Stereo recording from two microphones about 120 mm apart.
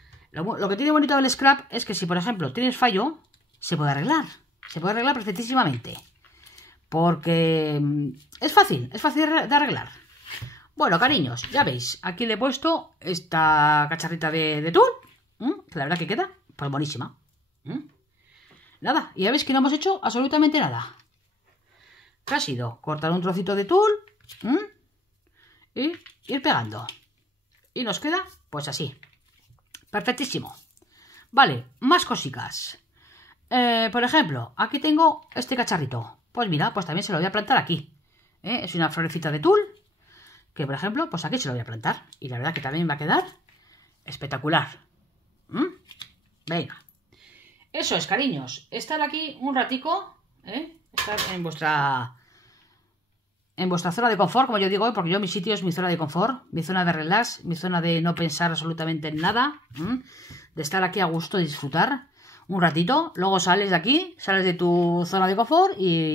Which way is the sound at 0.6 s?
25° left (ahead or behind).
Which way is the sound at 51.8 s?
15° left (ahead or behind).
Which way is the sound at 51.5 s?
Centre (ahead or behind).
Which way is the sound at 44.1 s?
20° left (ahead or behind).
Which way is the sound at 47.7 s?
30° right (ahead or behind).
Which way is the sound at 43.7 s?
25° left (ahead or behind).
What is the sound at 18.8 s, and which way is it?
Speech, 25° left (ahead or behind).